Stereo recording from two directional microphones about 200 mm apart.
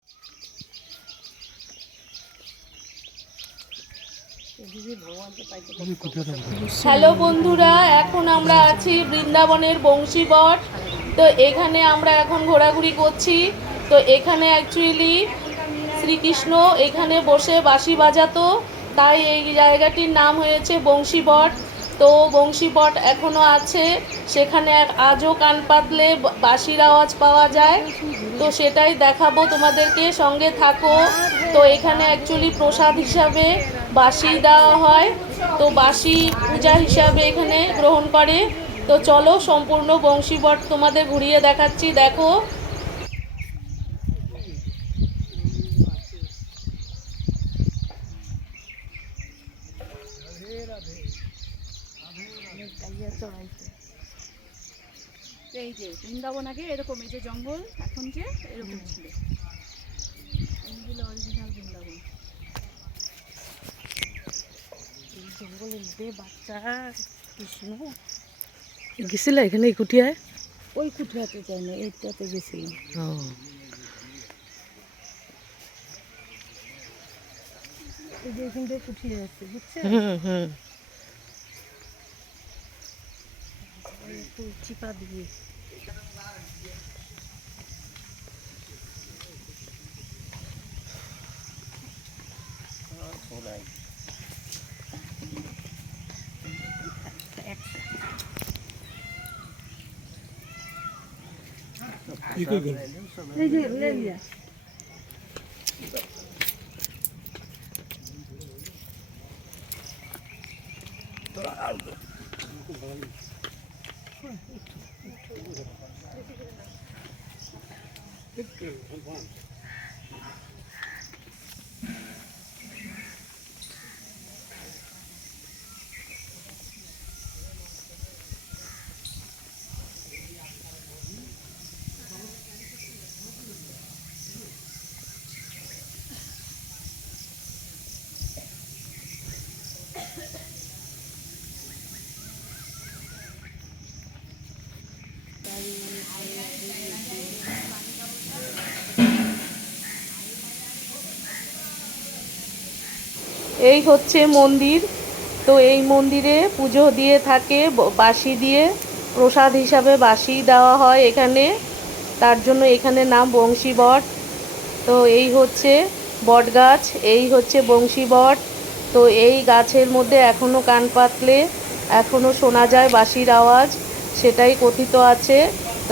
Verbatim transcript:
Hello বন্ধুরা, এখন আমরা আছি বৃন্দাবনের বংশীবট। তো এখানে আমরা এখন ঘোরাঘুরি করছি। তো এখানে অ্যাকচুয়ালি শ্রীকৃষ্ণ এখানে বসে বাঁশি বাজাতো, তাই এই জায়গাটির নাম হয়েছে বংশীবট। তো বংশীবট এখনও আছে, সেখানে আজও কান পাতলে বাঁশির আওয়াজ পাওয়া যায়। তো সেটাই দেখাবো তোমাদেরকে, সঙ্গে থাকো। তো এখানে অ্যাকচুয়ালি প্রসাদ হিসাবে বাঁশি দেওয়া হয়, তো বাঁশি পূজা হিসাবে এখানে গ্রহণ করে। তো চলো সম্পূর্ণ বংশীবট তোমাদের ঘুরিয়ে দেখাচ্ছি, দেখো। এই যে বৃন্দাবন আগে এরকম, এই যে জঙ্গল এখন যে এরকম ছিল, এইগুলো অরিজিনাল বৃন্দাবন। এই জঙ্গলের মধ্যে বাচ্চা কৃষ্ণ গেছিল এখানে, এই কুটিয়ায়, ওই কুটিয়াতে যায় না, এইটাতে গেছিল। ও এই যে এখান থেকে কুটিয়ে আছে, বুঝছেন? হুম হুম একটু চিপা দিয়ে এই যে এই হচ্ছে মন্দির। তো এই মন্দিরে পুজো দিয়ে থাকে, বাঁশি দিয়ে প্রসাদ হিসাবে বাঁশি দেওয়া হয় এখানে, তার জন্য এখানে নাম বংশীবট। তো এই হচ্ছে বট গাছ, এই হচ্ছে বংশীবট। তো এই গাছের মধ্যে এখনও কান পাতলে এখনও শোনা যায় বাঁশির আওয়াজ, সেটাই কথিত আছে।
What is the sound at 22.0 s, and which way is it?
A woman's voice, 25° right (ahead or behind).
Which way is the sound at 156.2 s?
15° right (ahead or behind).